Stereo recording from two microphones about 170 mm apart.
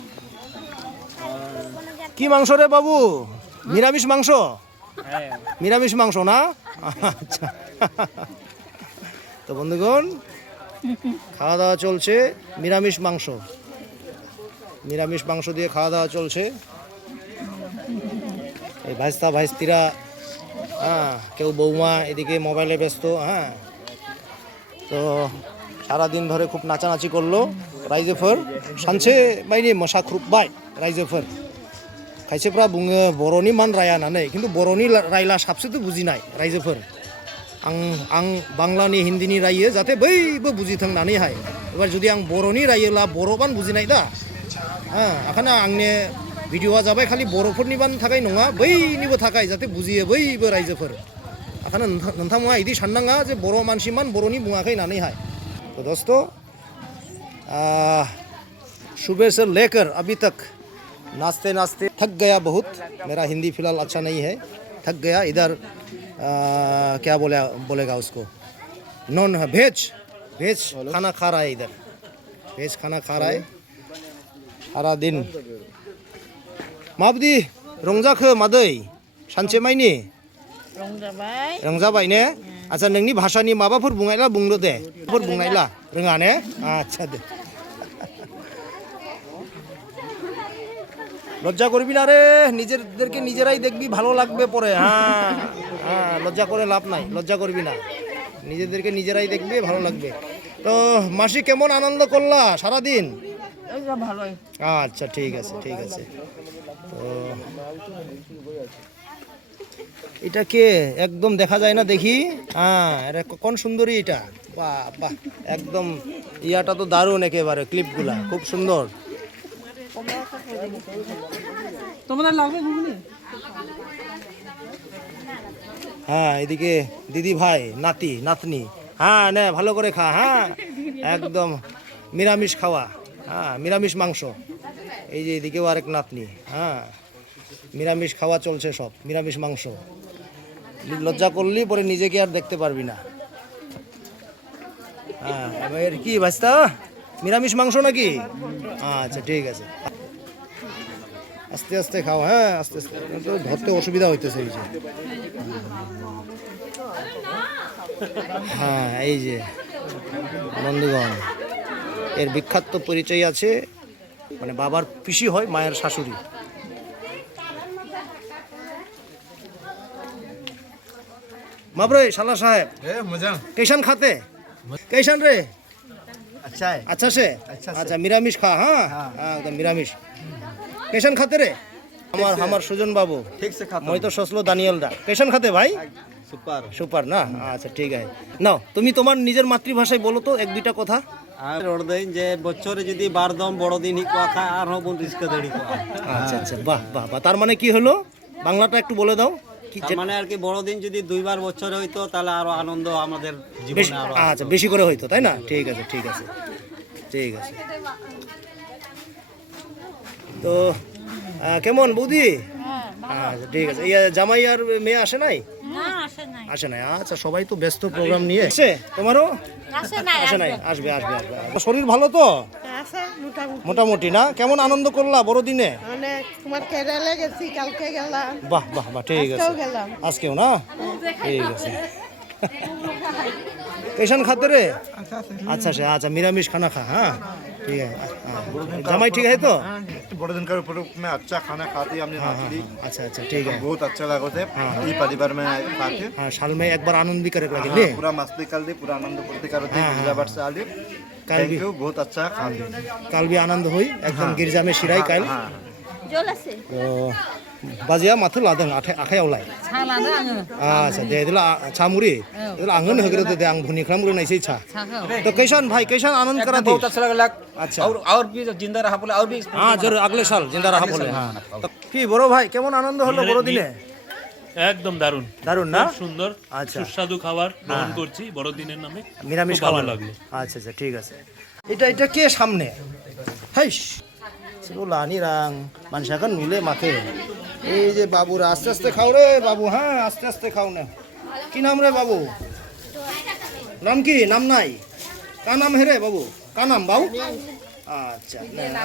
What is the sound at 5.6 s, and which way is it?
Speech, 45° right (ahead or behind).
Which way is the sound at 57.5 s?
45° right (ahead or behind).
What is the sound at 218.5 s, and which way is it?
A man's voice, 45° right (ahead or behind).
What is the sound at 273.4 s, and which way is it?
A man's voice, 10° right (ahead or behind).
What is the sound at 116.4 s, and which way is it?
A man's voice, 30° right (ahead or behind).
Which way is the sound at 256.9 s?
60° right (ahead or behind).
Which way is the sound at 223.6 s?
35° right (ahead or behind).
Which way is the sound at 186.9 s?
40° right (ahead or behind).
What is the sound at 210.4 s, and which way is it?
Speech, 80° right.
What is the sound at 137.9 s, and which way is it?
Speech, 50° right (ahead or behind).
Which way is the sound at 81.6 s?
40° right (ahead or behind).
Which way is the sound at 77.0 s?
45° right (ahead or behind).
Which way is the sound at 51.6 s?
70° right (ahead or behind).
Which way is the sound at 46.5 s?
55° right (ahead or behind).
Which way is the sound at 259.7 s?
10° right (ahead or behind).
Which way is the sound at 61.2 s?
25° right (ahead or behind).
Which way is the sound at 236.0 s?
70° right (ahead or behind).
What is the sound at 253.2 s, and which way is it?
Speech, 55° right (ahead or behind).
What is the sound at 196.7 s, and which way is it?
Speech, 45° right (ahead or behind).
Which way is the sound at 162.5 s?
45° right (ahead or behind).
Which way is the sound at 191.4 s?
5° right (ahead or behind).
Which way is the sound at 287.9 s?
90° right.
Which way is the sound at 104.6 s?
45° right (ahead or behind).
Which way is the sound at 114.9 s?
50° right (ahead or behind).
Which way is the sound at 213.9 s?
50° right (ahead or behind).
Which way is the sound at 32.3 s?
40° right (ahead or behind).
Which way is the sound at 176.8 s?
50° right (ahead or behind).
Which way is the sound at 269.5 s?
35° right (ahead or behind).